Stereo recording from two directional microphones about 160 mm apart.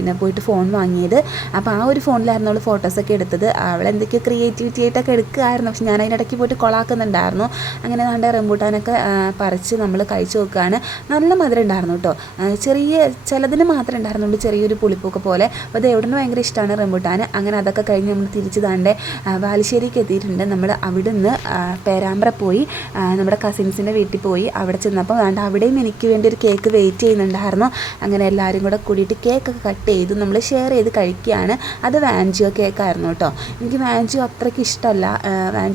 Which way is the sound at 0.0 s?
20° right (ahead or behind).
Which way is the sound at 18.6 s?
20° right (ahead or behind).